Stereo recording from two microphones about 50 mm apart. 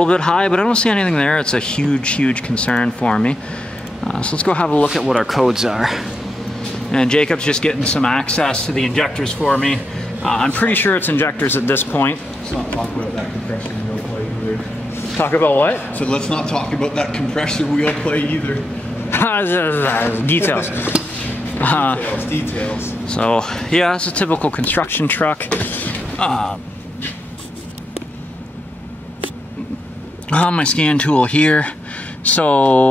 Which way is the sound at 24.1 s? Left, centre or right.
Left.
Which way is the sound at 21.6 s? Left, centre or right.
Left.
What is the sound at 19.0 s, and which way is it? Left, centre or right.
Speech, left.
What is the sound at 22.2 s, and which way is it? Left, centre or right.
Speech, left.